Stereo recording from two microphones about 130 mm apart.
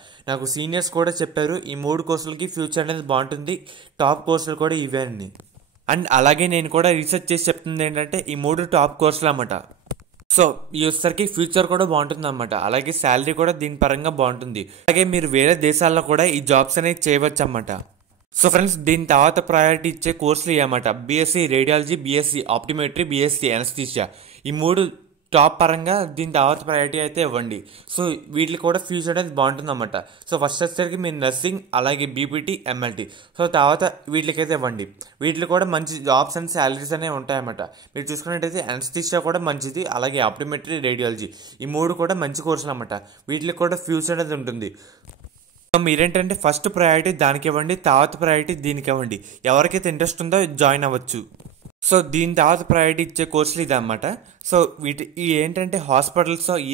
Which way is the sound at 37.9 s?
25° right (ahead or behind).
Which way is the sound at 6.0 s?
65° right (ahead or behind).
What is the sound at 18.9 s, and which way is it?
Speech, 70° right (ahead or behind).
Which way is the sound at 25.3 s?
50° right (ahead or behind).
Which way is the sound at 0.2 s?
30° right (ahead or behind).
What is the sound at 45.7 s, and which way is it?
Speech, 65° right (ahead or behind).